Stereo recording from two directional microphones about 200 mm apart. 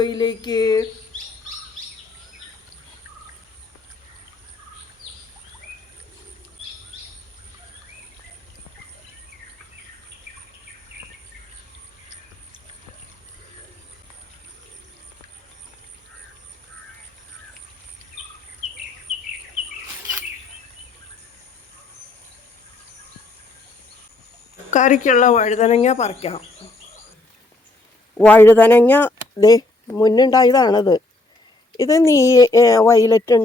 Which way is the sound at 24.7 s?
40° left (ahead or behind).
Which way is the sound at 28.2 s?
10° left (ahead or behind).